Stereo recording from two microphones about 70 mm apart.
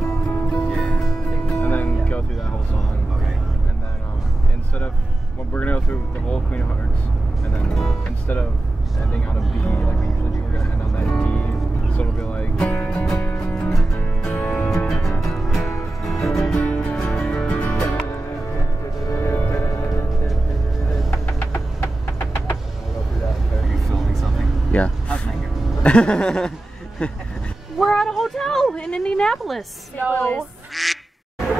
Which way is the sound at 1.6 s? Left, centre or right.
Left.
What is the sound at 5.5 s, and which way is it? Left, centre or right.
Speech, left.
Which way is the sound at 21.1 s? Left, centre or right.
Left.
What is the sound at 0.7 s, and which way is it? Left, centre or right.
Music, centre.